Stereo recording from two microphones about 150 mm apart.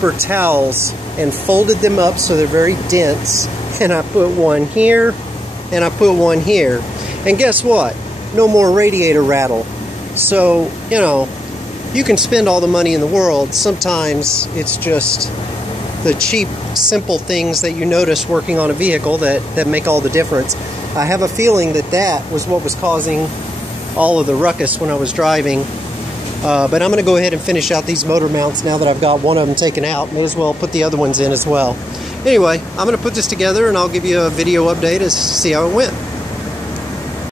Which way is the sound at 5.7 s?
Centre (ahead or behind).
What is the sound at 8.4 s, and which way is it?
Speech, 20° right (ahead or behind).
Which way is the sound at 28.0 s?
20° right (ahead or behind).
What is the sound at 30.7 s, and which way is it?
Speech, 5° right (ahead or behind).